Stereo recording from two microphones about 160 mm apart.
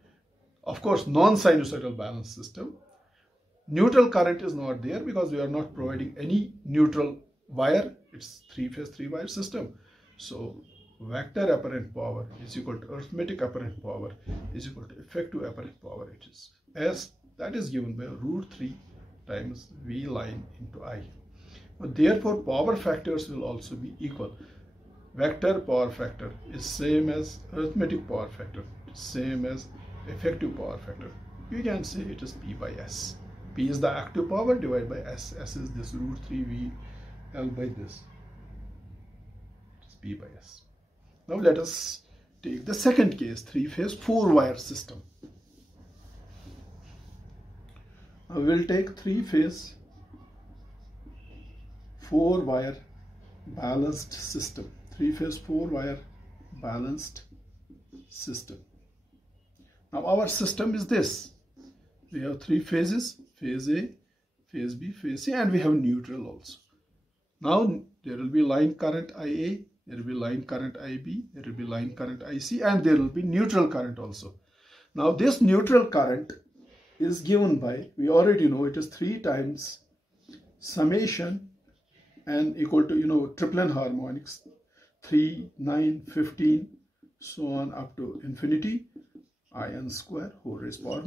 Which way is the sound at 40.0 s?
5° right (ahead or behind).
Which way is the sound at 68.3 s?
Centre (ahead or behind).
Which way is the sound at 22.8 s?
Centre (ahead or behind).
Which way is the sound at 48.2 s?
20° left (ahead or behind).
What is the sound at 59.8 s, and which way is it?
Speech, 15° left (ahead or behind).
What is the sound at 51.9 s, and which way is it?
Speech, 20° left (ahead or behind).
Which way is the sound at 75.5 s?
15° left (ahead or behind).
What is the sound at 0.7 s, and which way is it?
Speech, centre (ahead or behind).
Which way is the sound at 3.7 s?
Centre (ahead or behind).